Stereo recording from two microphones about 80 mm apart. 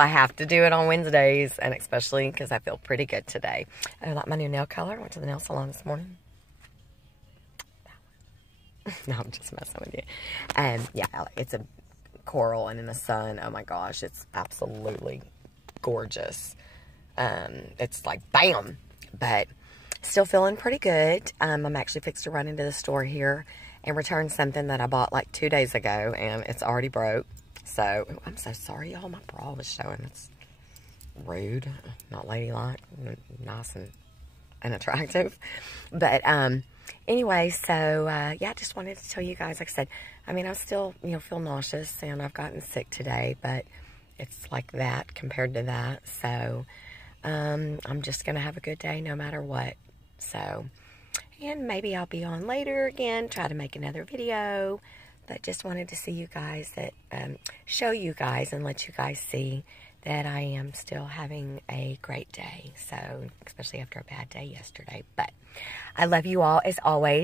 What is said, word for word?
I have to do it on Wednesdays, and especially because I feel pretty good today. I like my new nail color. I went to the nail salon this morning. No, I'm just messing with you. Um, yeah, it's a coral, and in the sun, oh my gosh, it's absolutely gorgeous. Um, it's like, bam! But still feeling pretty good. Um, I'm actually fixed to run into the store here and return something that I bought like two days ago, and it's already broke. So, I'm so sorry, y'all. My bra was showing. It's rude, not ladylike, nice and, and attractive. But, um... anyway, so, uh, yeah, I just wanted to tell you guys, like I said, I mean, I still, you know, feel nauseous, and I've gotten sick today, but it's like that compared to that, so, um, I'm just going to have a good day no matter what, so, and maybe I'll be on later again, try to make another video, but just wanted to see you guys, that, um, show you guys and let you guys see that I am still having a great day, so, especially after a bad day yesterday, but I love you all as always.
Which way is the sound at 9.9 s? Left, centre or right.
Left.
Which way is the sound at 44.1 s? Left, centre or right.
Centre.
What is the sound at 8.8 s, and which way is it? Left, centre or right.
Speech, left.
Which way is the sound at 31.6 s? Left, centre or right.
Left.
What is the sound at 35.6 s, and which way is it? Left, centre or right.
Speech, left.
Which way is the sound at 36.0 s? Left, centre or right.
Left.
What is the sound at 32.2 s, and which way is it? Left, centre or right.
Speech, left.